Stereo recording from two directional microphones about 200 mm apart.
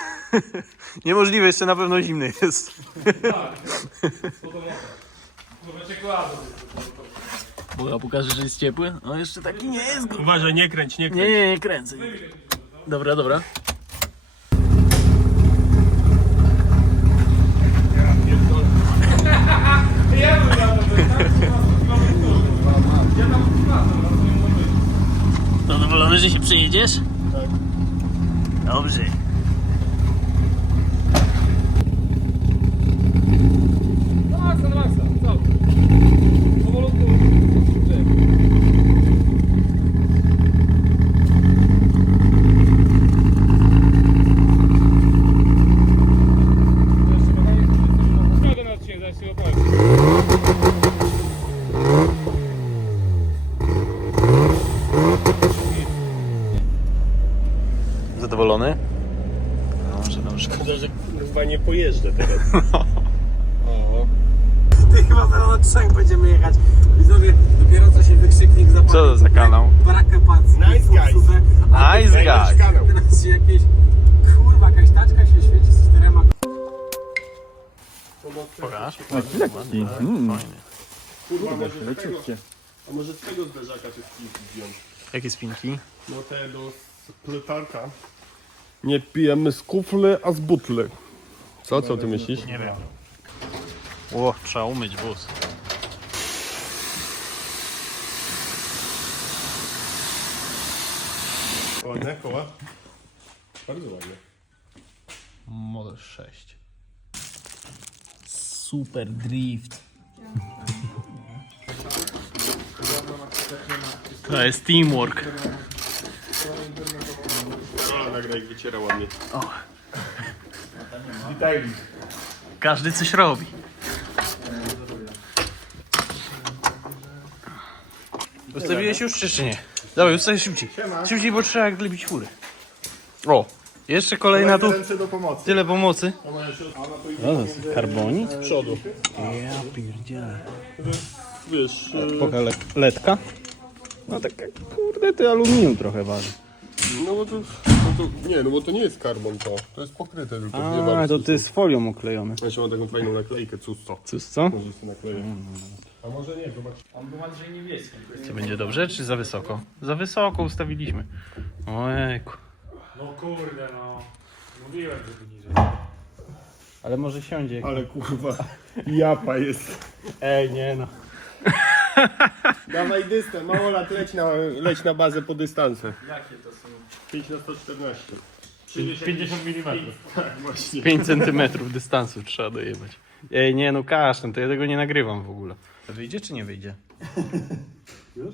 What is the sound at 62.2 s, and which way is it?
Speech, 10° right (ahead or behind).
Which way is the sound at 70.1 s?
Centre (ahead or behind).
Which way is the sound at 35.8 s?
25° right (ahead or behind).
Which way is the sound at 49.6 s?
15° right (ahead or behind).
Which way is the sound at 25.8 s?
25° right (ahead or behind).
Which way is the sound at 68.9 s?
Centre (ahead or behind).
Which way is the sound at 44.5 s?
30° right (ahead or behind).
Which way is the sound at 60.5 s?
50° right (ahead or behind).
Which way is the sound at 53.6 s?
15° right (ahead or behind).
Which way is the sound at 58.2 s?
10° right (ahead or behind).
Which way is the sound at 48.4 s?
40° left (ahead or behind).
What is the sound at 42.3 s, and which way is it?
Vehicle, 30° right (ahead or behind).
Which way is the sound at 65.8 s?
Centre (ahead or behind).